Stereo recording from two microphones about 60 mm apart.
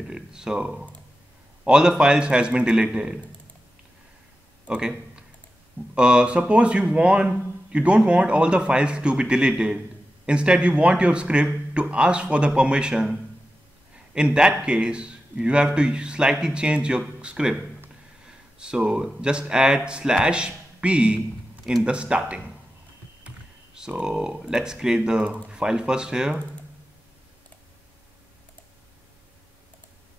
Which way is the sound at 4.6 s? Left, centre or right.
Centre.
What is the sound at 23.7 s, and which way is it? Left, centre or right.
Speech, centre.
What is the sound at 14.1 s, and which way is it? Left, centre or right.
A man's voice, centre.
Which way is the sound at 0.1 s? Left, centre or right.
Centre.